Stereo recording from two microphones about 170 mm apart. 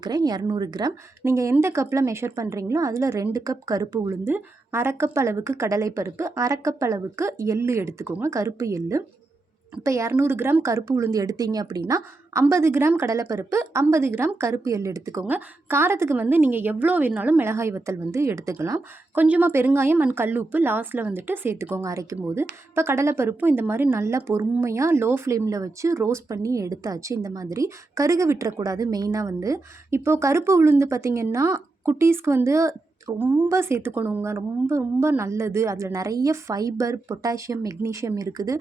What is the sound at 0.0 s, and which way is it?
A woman's voice, 25° right (ahead or behind).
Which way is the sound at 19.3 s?
15° right (ahead or behind).